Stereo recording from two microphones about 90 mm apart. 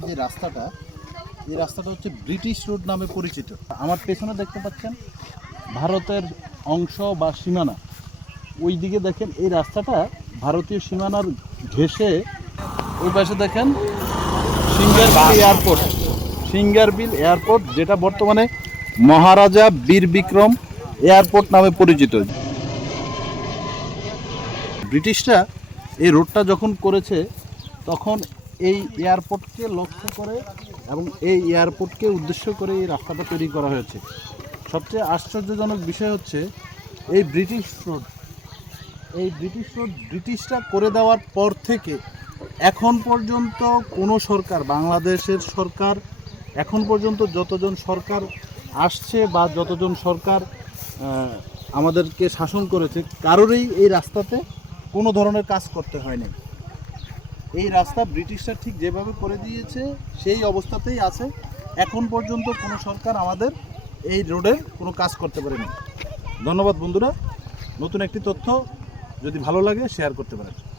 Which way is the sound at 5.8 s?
25° right (ahead or behind).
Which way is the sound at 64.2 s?
35° right (ahead or behind).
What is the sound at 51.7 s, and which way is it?
Speech, 30° right (ahead or behind).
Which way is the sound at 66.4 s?
30° right (ahead or behind).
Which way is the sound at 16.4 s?
15° left (ahead or behind).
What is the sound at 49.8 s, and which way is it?
Speech, 35° right (ahead or behind).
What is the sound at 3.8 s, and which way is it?
Speech, 25° right (ahead or behind).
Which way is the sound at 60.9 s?
30° right (ahead or behind).